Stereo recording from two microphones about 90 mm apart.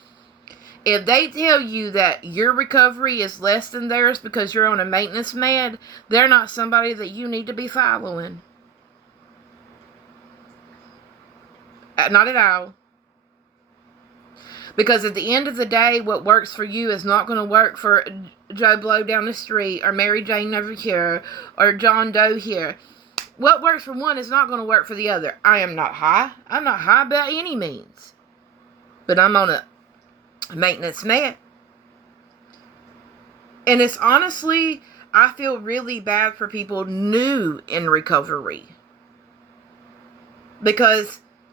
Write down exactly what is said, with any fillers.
If they tell you that your recovery is less than theirs because you're on a maintenance med, they're not somebody that you need to be following. Not at all. Because at the end of the day, what works for you is not going to work for Joe Blow down the street, or Mary Jane over here, or John Doe here. What works for one is not going to work for the other. I am not high. I'm not high by any means. But I'm on a maintenance med. And it's honestly, I feel really bad for people new in recovery. Because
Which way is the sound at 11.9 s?
50° left (ahead or behind).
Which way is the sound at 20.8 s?
45° left (ahead or behind).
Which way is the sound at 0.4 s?
50° left (ahead or behind).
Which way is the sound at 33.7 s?
55° left (ahead or behind).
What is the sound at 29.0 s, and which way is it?
Speech, 45° left (ahead or behind).